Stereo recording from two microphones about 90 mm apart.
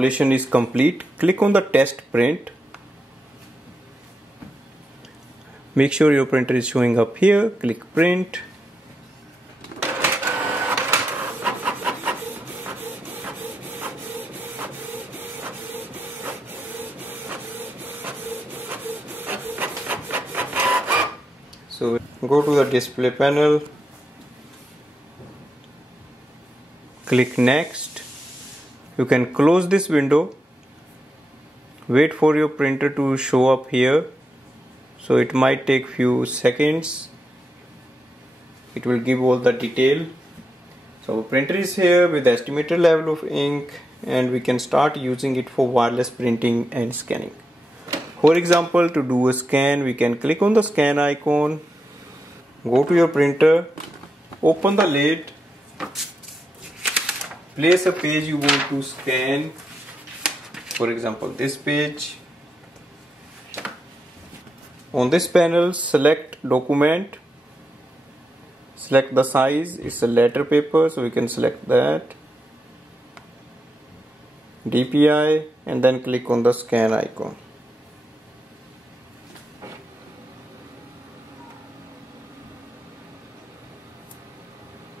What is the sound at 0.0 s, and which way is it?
Speech, 15° right (ahead or behind).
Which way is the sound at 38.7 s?
10° right (ahead or behind).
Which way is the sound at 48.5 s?
15° right (ahead or behind).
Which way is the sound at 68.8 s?
20° right (ahead or behind).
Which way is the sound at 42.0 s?
20° right (ahead or behind).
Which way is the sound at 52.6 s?
5° right (ahead or behind).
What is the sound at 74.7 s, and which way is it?
Speech, 20° right (ahead or behind).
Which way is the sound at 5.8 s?
10° right (ahead or behind).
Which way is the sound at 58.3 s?
15° right (ahead or behind).